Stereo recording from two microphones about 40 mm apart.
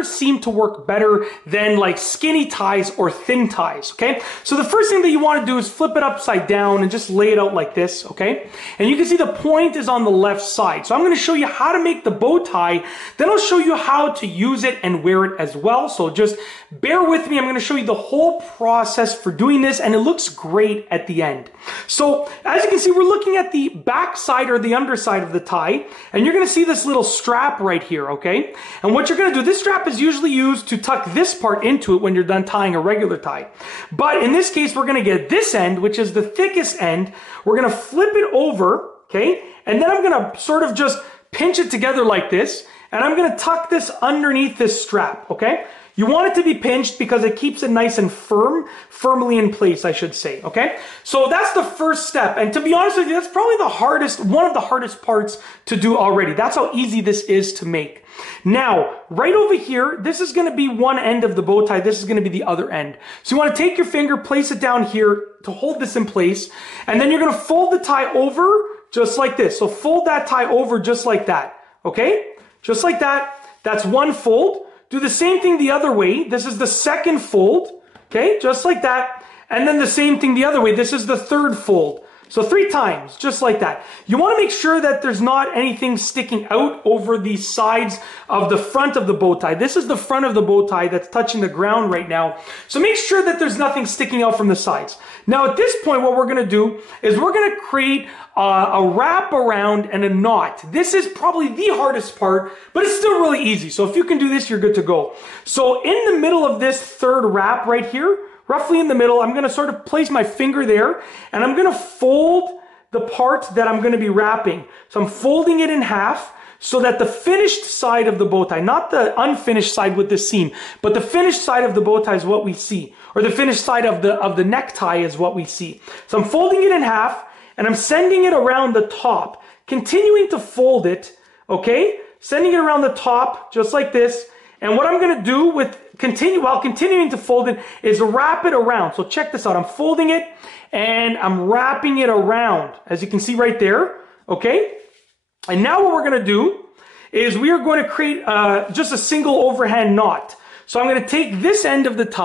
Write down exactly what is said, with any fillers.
seem to work better than like skinny ties or thin ties, okay? So the first thing that you want to do is flip it upside down and just lay it out like this, okay? And you can see the point is on the left side. So I'm going to show you how to make the bow tie, then I'll show you how to use it and wear it as well. So just bear with me. I'm going to show you the whole process for doing this, and it looks great at the end. So as you can see, we're looking at the back side or the underside of the tie, and you're going to see this little strap right here, okay? And what you're going to do, this strap is usually used to tuck this part into it when you're done tying a regular tie. But in this case, we're going to get this end, which is the thickest end. We're going to flip it over, okay? And then I'm going to sort of just pinch it together like this, and I'm going to tuck this underneath this strap, okay? You want it to be pinched because it keeps it nice and firm, firmly in place, I should say, okay? So that's the first step. And to be honest with you, that's probably the hardest, one of the hardest parts to do already. That's how easy this is to make. Now, right over here, this is going to be one end of the bow tie. This is going to be the other end. So you want to take your finger, place it down here to hold this in place, and then you're going to fold the tie over just like this. So fold that tie over just like that, okay? Just like that. That's one fold. Do the same thing the other way. This is the second fold, okay? Just like that. And then the same thing the other way. This is the third fold. So three times, just like that. You want to make sure that there's not anything sticking out over the sides of the front of the bow tie. This is the front of the bow tie that's touching the ground right now. So make sure that there's nothing sticking out from the sides. Now at this point, what we're going to do is we're going to create uh, a wrap around and a knot. This is probably the hardest part, but it's still really easy. So if you can do this, you're good to go. So in the middle of this third wrap right here, roughly in the middle, I'm going to sort of place my finger there, and I'm going to fold the part that I'm going to be wrapping. So I'm folding it in half so that the finished side of the bow tie, not the unfinished side with the seam, but the finished side of the bow tie is what we see, or the finished side of the, of the necktie is what we see. So I'm folding it in half, and I'm sending it around the top, continuing to fold it, okay? Sending it around the top, just like this. And what I'm going to do with continue while continuing to fold it is wrap it around. So check this out. I'm folding it and I'm wrapping it around, as you can see right there. Okay. And now what we're going to do is we are going to create uh, just a single overhand knot. So I'm going to take this end of the tie.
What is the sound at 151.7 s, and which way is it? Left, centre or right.
A man's voice, centre.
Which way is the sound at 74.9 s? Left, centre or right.
Left.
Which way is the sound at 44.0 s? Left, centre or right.
Left.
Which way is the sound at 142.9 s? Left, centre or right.
Left.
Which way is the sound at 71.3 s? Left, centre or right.
Centre.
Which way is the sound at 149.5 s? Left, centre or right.
Left.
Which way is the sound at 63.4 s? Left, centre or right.
Left.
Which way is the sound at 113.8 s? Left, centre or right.
Left.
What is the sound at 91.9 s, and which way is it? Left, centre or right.
A man's voice, centre.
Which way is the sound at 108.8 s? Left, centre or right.
Left.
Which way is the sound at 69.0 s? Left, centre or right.
Centre.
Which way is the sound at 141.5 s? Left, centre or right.
Left.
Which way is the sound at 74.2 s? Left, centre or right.
Right.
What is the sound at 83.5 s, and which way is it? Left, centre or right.
Speech, left.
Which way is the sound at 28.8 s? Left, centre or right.
Left.